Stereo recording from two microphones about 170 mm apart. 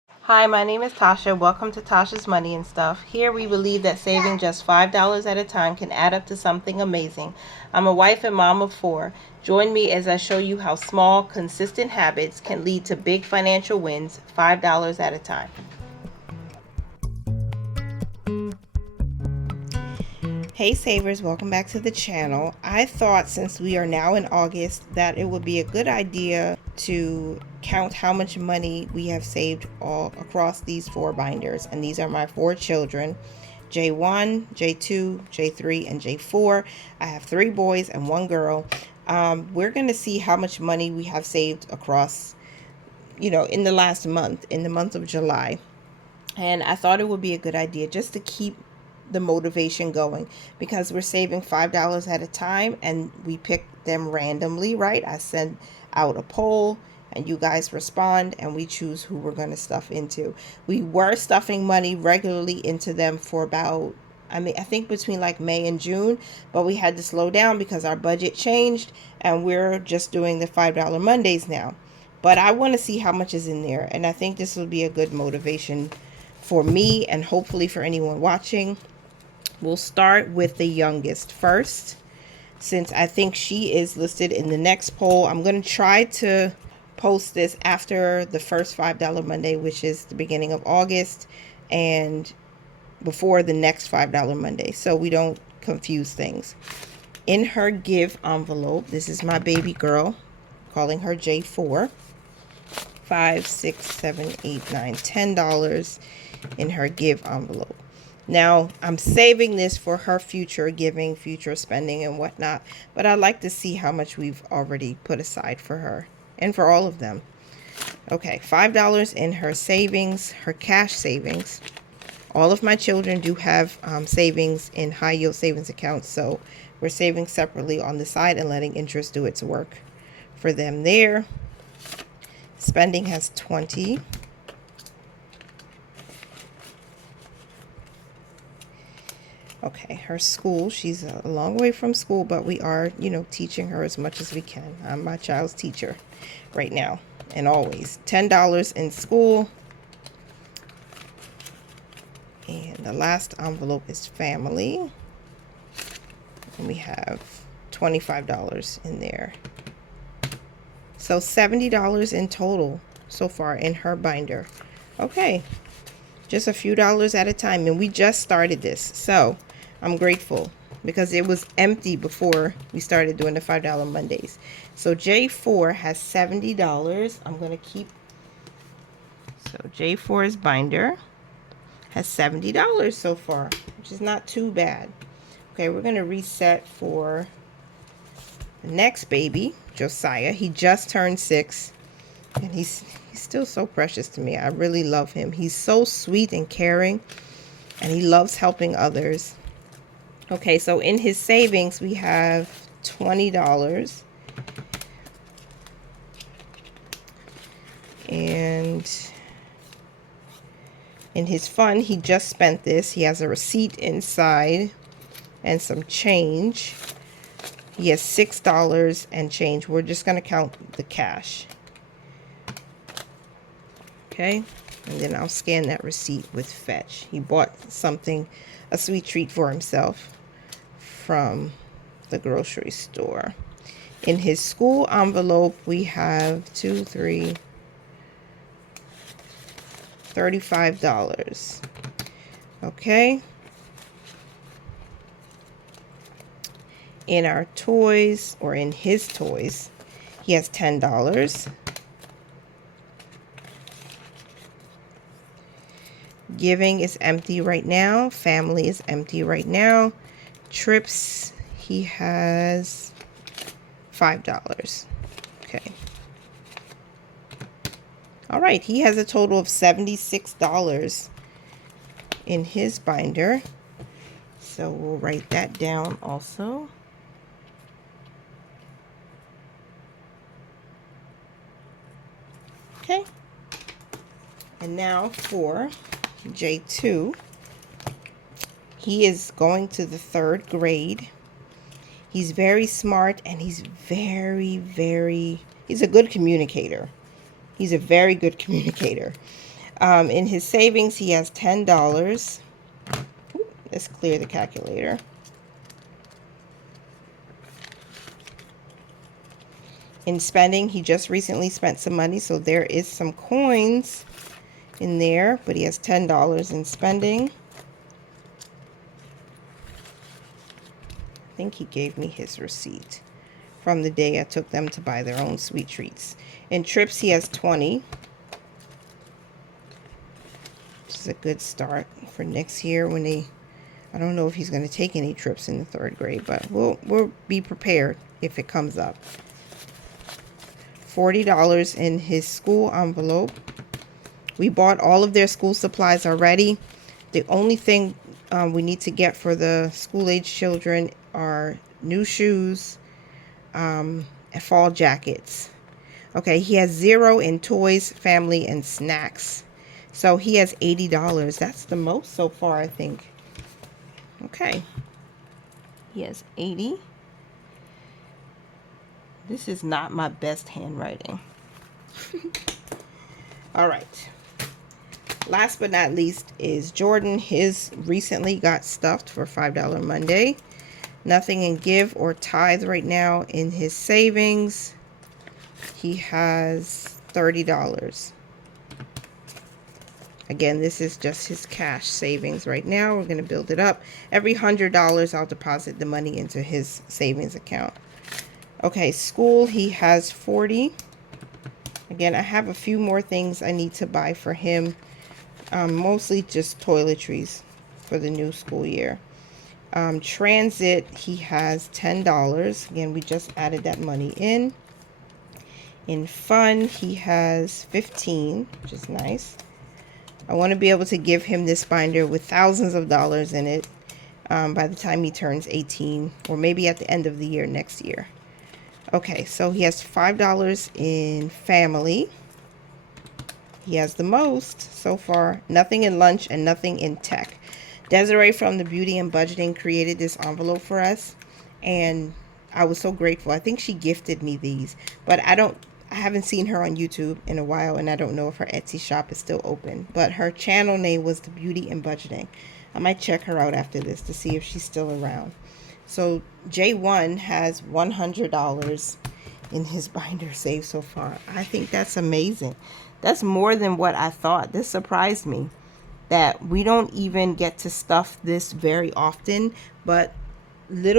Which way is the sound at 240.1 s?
70° right (ahead or behind).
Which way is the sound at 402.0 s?
70° right (ahead or behind).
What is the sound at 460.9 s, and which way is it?
Speech, 65° right (ahead or behind).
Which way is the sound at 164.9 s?
55° right (ahead or behind).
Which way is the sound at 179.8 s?
90° right.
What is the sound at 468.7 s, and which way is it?
Speech, 40° right (ahead or behind).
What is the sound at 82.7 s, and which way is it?
Speech, 40° right (ahead or behind).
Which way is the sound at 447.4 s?
75° right (ahead or behind).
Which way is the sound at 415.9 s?
70° right (ahead or behind).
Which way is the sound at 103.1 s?
45° right (ahead or behind).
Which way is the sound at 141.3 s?
55° right (ahead or behind).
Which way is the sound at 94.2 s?
50° right (ahead or behind).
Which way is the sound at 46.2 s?
25° right (ahead or behind).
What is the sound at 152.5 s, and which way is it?
Speech, 50° right (ahead or behind).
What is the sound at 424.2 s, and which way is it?
Speech, 65° right (ahead or behind).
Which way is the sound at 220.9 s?
75° right (ahead or behind).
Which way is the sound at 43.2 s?
60° right (ahead or behind).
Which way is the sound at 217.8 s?
65° right (ahead or behind).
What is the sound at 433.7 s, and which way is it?
Speech, 70° right (ahead or behind).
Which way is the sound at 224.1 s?
65° right (ahead or behind).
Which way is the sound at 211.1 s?
65° right (ahead or behind).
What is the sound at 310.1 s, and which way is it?
A woman's voice, 65° right (ahead or behind).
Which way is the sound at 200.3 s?
70° right (ahead or behind).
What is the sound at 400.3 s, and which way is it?
Speech, 70° right (ahead or behind).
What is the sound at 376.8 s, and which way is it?
Speech, 60° right (ahead or behind).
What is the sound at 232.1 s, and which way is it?
Speech, 65° right (ahead or behind).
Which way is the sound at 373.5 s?
90° right.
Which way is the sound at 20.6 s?
45° right (ahead or behind).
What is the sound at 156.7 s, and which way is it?
Speech, 50° right (ahead or behind).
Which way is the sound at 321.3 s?
70° right (ahead or behind).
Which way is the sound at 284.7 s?
90° right.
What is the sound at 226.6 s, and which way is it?
Speech, 75° right (ahead or behind).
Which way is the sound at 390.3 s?
65° right (ahead or behind).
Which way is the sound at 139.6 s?
55° right (ahead or behind).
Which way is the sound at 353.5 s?
65° right (ahead or behind).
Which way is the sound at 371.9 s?
65° right (ahead or behind).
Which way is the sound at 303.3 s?
55° right (ahead or behind).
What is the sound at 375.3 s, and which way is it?
A woman's voice, 70° right (ahead or behind).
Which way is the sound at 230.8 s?
70° right (ahead or behind).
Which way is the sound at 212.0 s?
70° right (ahead or behind).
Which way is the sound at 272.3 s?
70° right (ahead or behind).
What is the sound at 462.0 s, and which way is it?
Speech, 40° right (ahead or behind).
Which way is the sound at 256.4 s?
70° right (ahead or behind).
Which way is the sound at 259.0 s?
70° right (ahead or behind).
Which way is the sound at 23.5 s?
50° right (ahead or behind).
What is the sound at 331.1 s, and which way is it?
Speech, 65° right (ahead or behind).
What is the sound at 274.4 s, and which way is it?
Speech, 75° right (ahead or behind).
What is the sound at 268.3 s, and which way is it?
Speech, 70° right (ahead or behind).